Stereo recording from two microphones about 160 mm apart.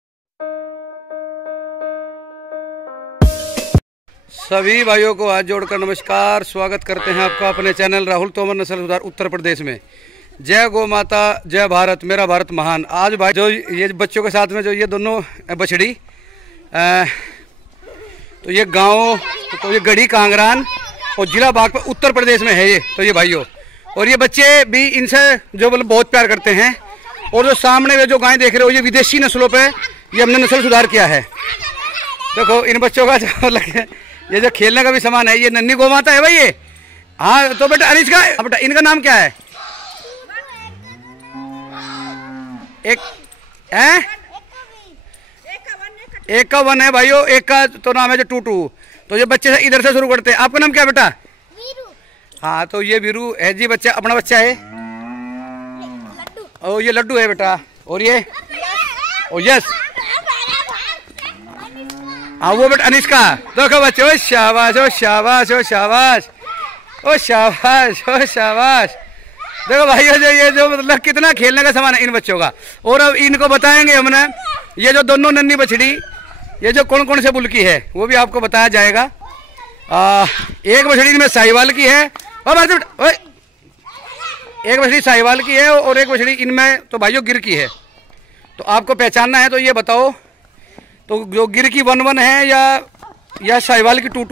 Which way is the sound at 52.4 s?
15° left (ahead or behind).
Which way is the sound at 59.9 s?
40° right (ahead or behind).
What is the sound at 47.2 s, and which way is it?
A man's voice, 5° left (ahead or behind).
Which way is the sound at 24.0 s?
5° left (ahead or behind).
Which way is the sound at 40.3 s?
90° left.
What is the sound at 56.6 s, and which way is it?
A man's voice, 5° left (ahead or behind).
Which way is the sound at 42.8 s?
10° left (ahead or behind).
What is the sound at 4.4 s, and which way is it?
A man's voice, 5° left (ahead or behind).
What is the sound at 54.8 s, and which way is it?
Livestock, 5° left (ahead or behind).